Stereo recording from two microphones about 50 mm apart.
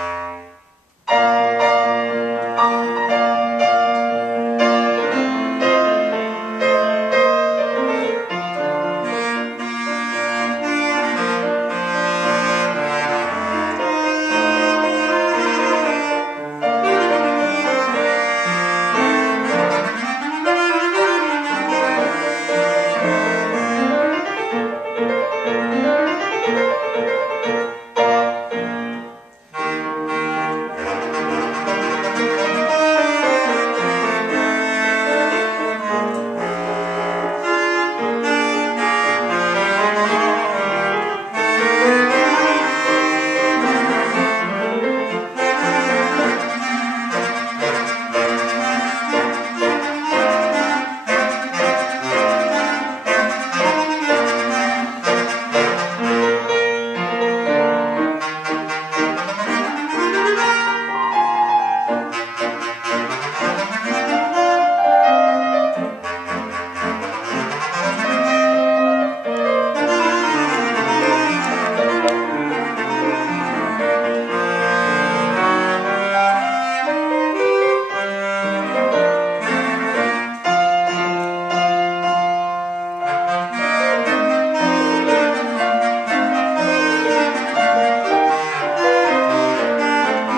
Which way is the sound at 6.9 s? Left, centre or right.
Centre.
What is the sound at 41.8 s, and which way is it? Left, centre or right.
Brass instrument, centre.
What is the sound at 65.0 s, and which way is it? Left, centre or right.
Music, right.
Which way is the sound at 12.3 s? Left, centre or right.
Centre.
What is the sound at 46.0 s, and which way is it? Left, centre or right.
Music, centre.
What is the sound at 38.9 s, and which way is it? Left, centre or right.
Music, centre.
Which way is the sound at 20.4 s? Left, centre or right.
Centre.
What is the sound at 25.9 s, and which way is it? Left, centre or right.
Music, centre.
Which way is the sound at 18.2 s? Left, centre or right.
Centre.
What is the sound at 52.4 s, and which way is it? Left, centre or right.
Brass instrument, centre.